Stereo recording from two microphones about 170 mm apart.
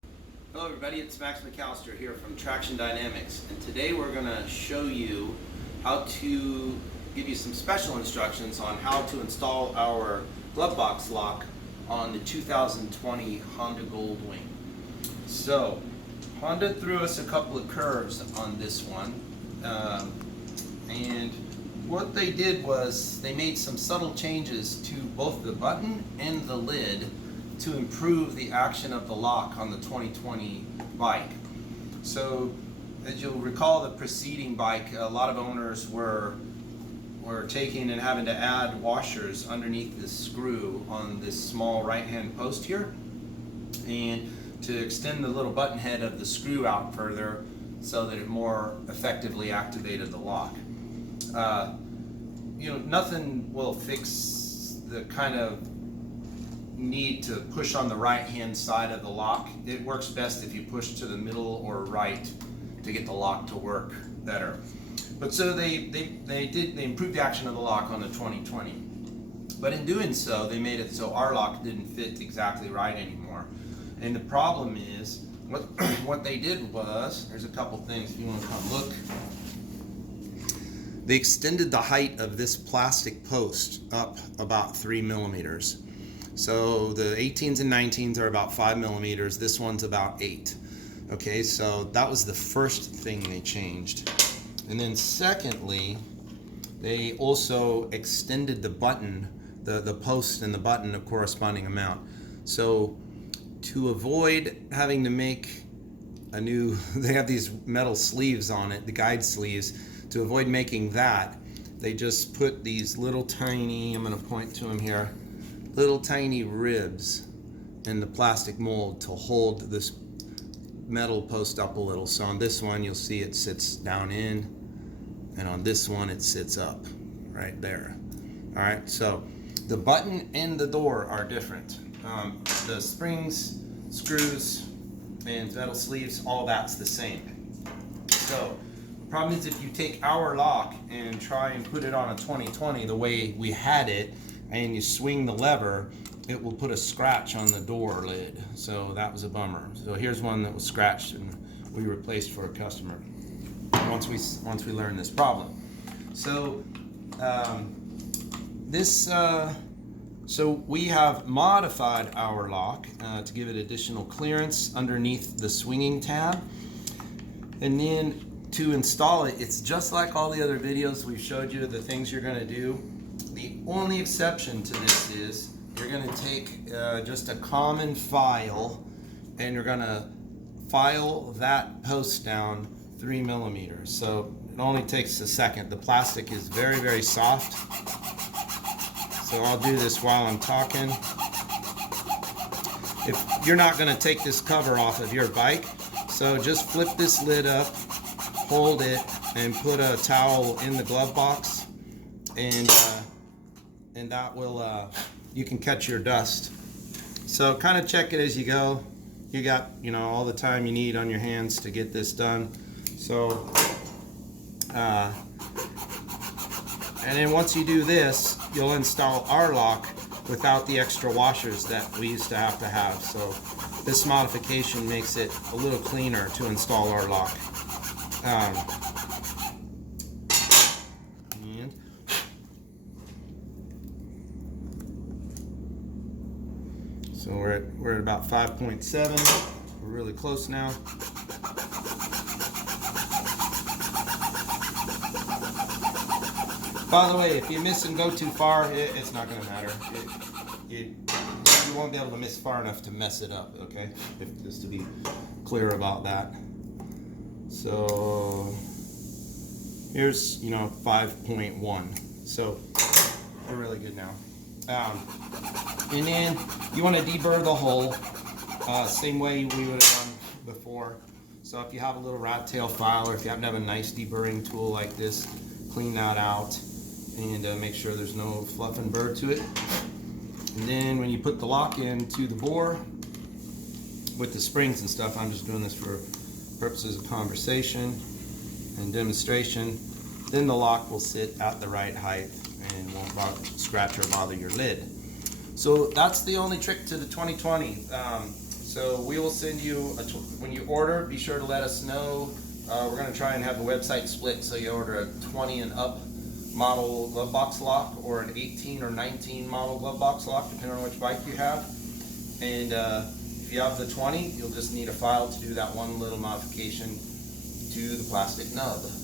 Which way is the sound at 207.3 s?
50° right (ahead or behind).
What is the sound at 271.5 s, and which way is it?
Speech, 25° right (ahead or behind).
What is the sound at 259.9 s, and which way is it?
Speech, 45° right (ahead or behind).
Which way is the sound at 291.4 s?
45° right (ahead or behind).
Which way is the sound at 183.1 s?
50° right (ahead or behind).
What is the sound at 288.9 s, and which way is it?
A man's voice, 25° right (ahead or behind).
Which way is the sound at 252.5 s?
30° right (ahead or behind).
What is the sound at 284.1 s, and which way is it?
Speech, 30° right (ahead or behind).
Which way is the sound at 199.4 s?
60° right (ahead or behind).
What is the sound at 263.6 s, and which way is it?
Speech, 20° right (ahead or behind).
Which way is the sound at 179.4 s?
55° right (ahead or behind).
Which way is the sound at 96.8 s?
30° right (ahead or behind).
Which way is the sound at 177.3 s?
25° right (ahead or behind).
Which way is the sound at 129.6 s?
55° right (ahead or behind).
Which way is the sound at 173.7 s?
10° right (ahead or behind).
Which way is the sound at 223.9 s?
55° right (ahead or behind).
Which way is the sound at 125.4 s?
70° right (ahead or behind).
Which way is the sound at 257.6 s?
45° right (ahead or behind).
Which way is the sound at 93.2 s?
35° right (ahead or behind).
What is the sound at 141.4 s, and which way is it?
Speech, 20° right (ahead or behind).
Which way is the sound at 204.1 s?
45° right (ahead or behind).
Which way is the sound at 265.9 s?
30° right (ahead or behind).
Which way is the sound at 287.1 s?
30° right (ahead or behind).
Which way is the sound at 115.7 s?
65° right (ahead or behind).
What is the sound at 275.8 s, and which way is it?
A man's voice, 35° right (ahead or behind).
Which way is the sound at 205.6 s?
55° right (ahead or behind).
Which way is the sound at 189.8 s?
60° right (ahead or behind).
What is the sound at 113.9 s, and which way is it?
Speech, 35° right (ahead or behind).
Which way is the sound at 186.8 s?
60° right (ahead or behind).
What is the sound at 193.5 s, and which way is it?
Rub, 65° right (ahead or behind).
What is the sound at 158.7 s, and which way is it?
Speech, 25° right (ahead or behind).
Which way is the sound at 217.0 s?
50° right (ahead or behind).